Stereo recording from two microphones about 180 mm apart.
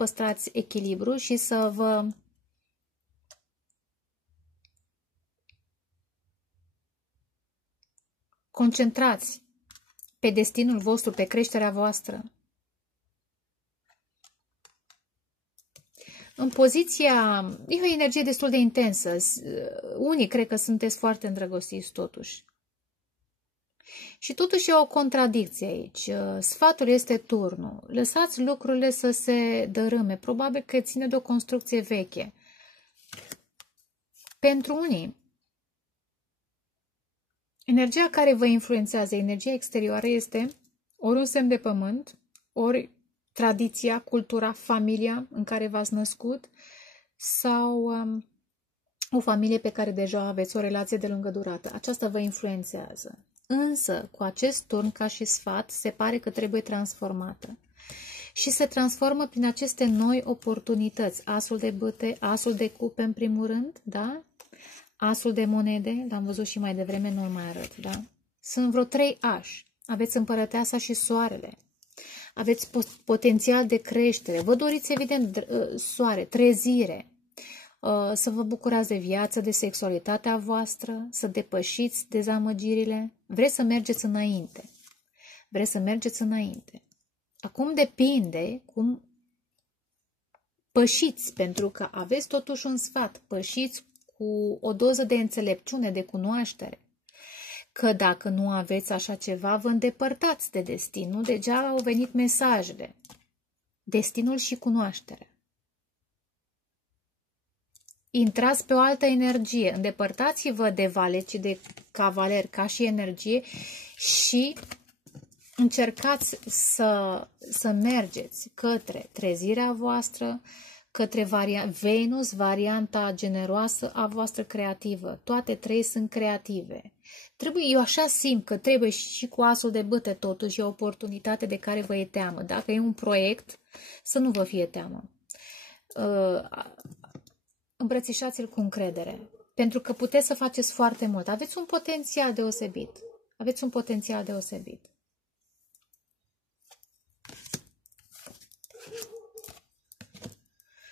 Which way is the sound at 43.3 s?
50° left (ahead or behind).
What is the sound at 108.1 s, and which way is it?
Speech, 50° left (ahead or behind).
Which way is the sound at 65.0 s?
50° left (ahead or behind).